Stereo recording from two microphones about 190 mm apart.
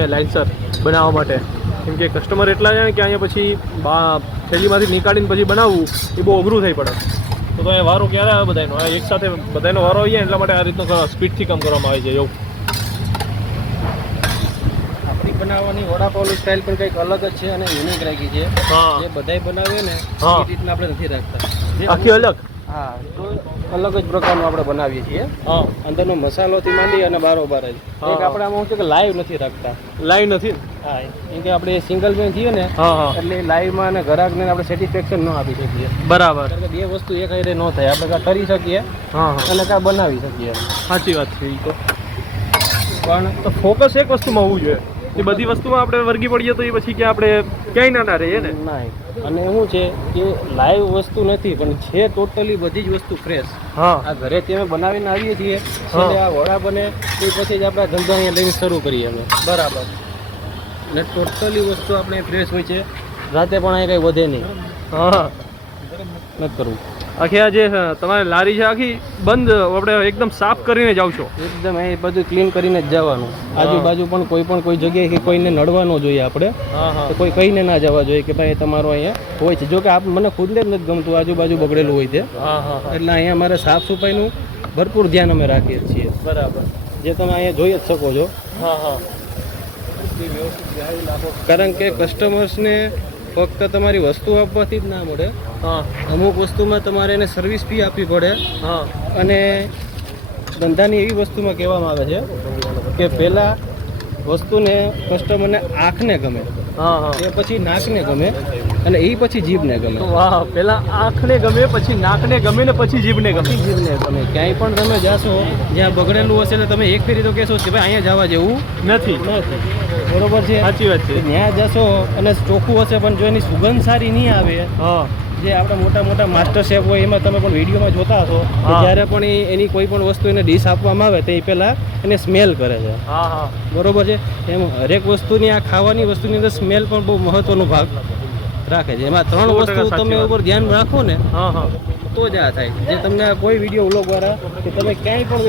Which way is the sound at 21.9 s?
20° left (ahead or behind).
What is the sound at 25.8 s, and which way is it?
Speech, 45° left (ahead or behind).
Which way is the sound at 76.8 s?
25° left (ahead or behind).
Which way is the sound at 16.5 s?
10° left (ahead or behind).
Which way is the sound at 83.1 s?
50° left (ahead or behind).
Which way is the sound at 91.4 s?
55° left (ahead or behind).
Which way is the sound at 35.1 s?
Centre (ahead or behind).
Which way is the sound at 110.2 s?
20° left (ahead or behind).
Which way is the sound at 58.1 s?
20° left (ahead or behind).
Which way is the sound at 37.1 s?
30° left (ahead or behind).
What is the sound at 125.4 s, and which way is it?
Speech, 50° left (ahead or behind).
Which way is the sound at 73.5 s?
35° left (ahead or behind).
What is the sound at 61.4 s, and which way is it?
Speech, 55° left (ahead or behind).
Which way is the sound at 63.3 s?
25° left (ahead or behind).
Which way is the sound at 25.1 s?
20° left (ahead or behind).